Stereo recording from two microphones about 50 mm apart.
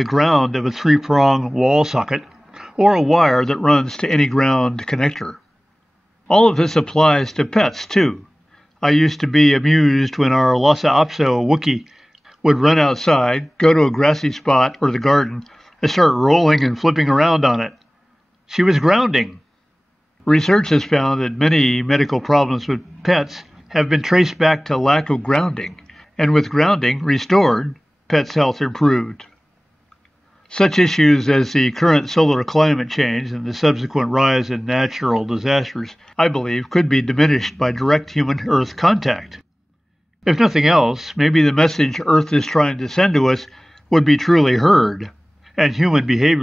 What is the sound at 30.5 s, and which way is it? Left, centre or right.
Speech, centre.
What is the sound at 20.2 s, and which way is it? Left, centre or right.
Speech, centre.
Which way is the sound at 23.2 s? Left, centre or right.
Centre.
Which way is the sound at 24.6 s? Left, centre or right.
Centre.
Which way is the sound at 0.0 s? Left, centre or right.
Centre.